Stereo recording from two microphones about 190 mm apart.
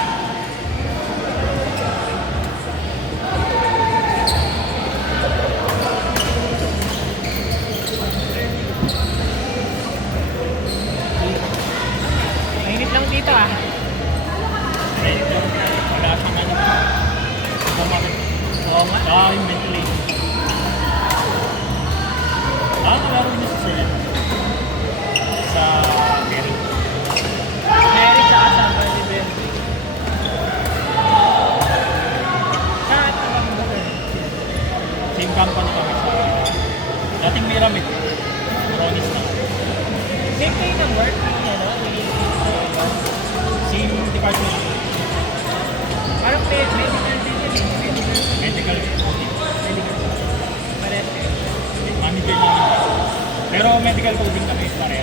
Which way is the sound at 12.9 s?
45° right (ahead or behind).